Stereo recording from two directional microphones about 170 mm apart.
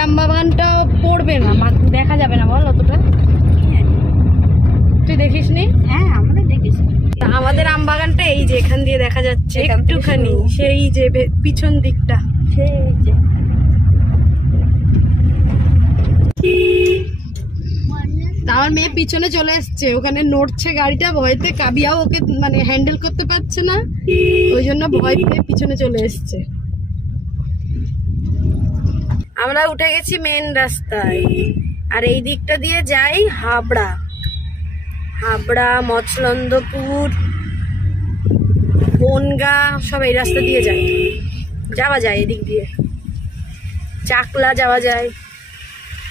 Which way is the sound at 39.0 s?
10° left (ahead or behind).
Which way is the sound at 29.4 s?
15° left (ahead or behind).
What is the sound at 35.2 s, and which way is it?
A woman's voice, 10° left (ahead or behind).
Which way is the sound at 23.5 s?
25° left (ahead or behind).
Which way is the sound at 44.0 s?
15° left (ahead or behind).